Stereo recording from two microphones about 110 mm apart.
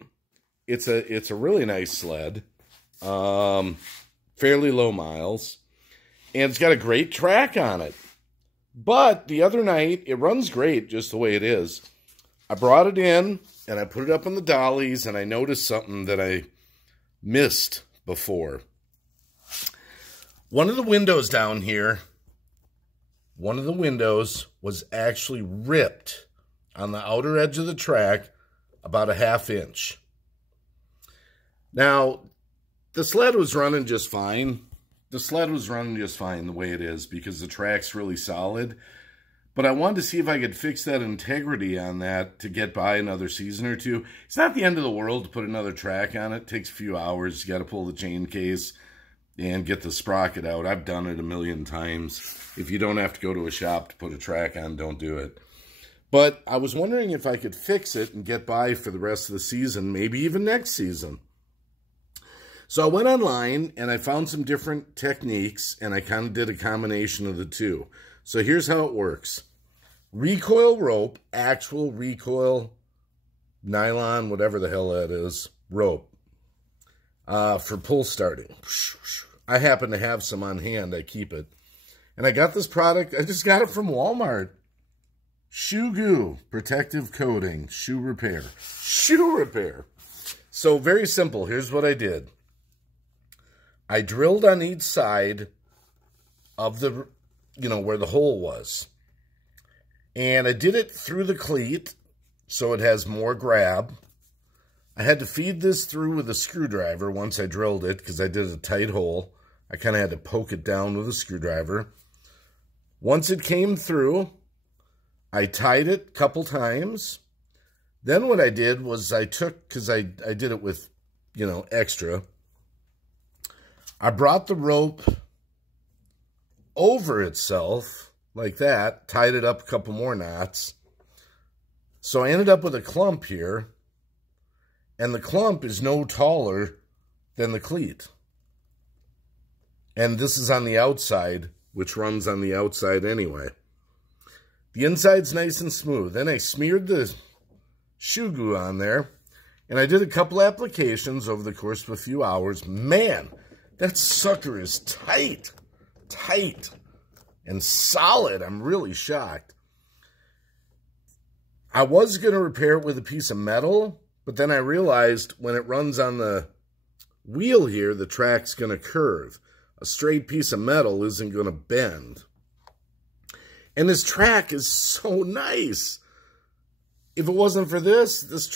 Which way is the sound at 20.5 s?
5° left (ahead or behind).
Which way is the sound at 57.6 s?
35° right (ahead or behind).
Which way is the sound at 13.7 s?
25° right (ahead or behind).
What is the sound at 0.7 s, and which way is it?
Speech, 20° right (ahead or behind).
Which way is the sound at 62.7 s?
35° right (ahead or behind).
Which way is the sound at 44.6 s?
10° right (ahead or behind).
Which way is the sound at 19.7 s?
15° left (ahead or behind).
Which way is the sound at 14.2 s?
Centre (ahead or behind).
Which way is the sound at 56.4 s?
80° right.